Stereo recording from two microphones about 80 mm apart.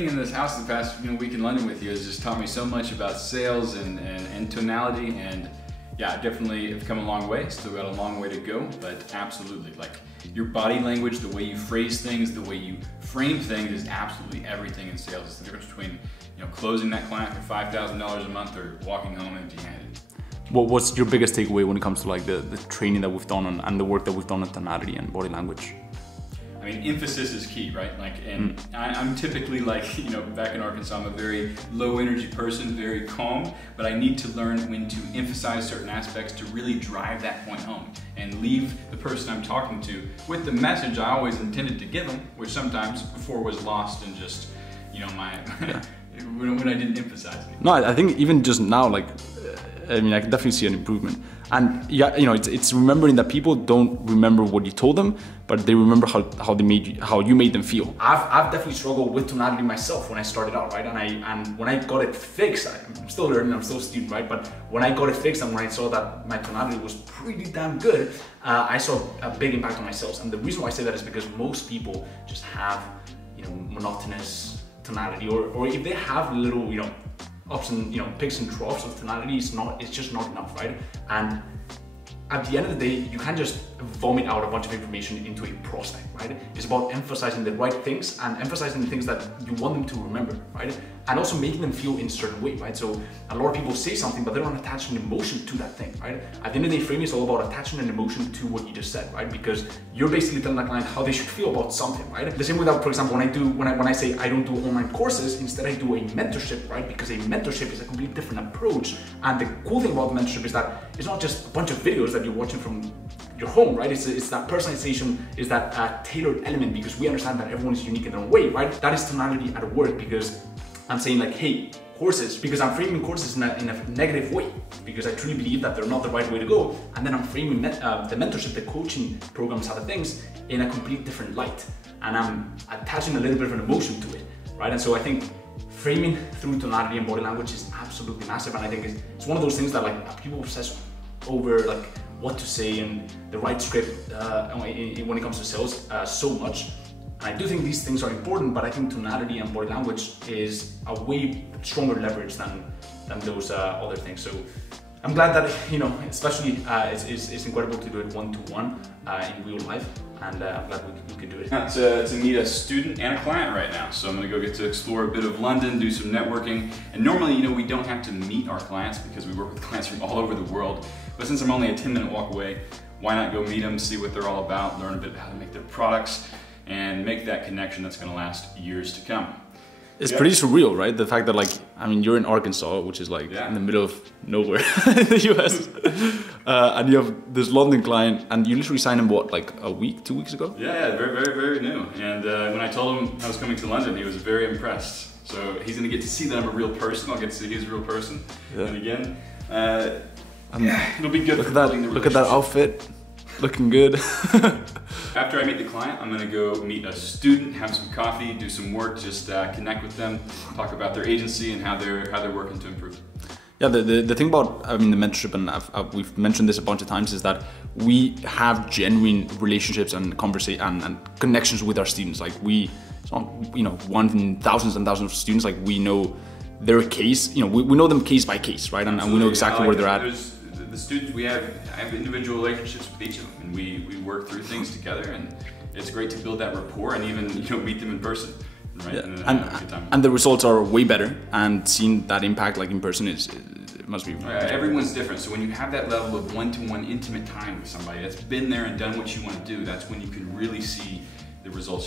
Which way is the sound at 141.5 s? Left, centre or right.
Centre.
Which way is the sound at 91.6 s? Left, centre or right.
Centre.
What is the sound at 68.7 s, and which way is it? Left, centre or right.
Speech, centre.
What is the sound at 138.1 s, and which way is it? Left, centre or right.
A man's voice, centre.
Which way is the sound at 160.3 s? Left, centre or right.
Centre.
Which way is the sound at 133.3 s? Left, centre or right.
Centre.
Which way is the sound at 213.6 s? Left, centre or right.
Centre.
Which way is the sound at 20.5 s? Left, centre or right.
Centre.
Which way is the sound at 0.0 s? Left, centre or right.
Centre.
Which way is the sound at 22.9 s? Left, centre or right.
Centre.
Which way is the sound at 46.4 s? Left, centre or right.
Centre.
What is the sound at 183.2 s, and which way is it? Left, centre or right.
Speech, centre.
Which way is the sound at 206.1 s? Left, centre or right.
Centre.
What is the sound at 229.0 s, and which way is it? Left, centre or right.
Speech, centre.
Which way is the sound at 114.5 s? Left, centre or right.
Centre.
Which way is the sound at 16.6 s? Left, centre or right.
Centre.